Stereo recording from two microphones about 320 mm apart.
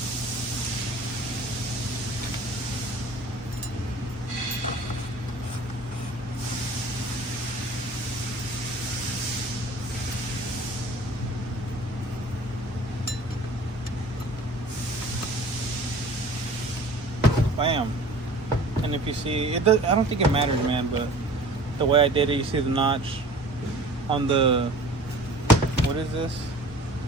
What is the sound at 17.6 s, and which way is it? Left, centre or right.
Speech, centre.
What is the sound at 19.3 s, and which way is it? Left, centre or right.
Speech, centre.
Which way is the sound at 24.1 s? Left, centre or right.
Centre.